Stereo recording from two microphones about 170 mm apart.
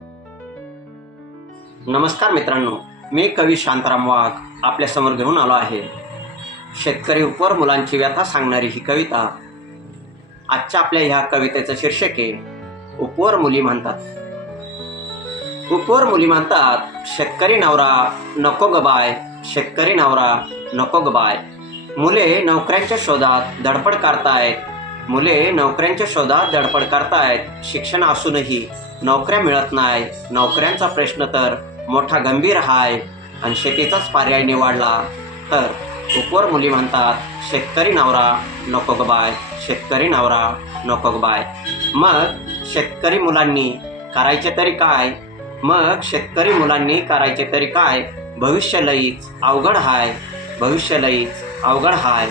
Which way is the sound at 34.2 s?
25° right (ahead or behind).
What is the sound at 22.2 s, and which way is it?
Speech, 25° right (ahead or behind).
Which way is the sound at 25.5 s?
25° right (ahead or behind).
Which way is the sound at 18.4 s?
25° right (ahead or behind).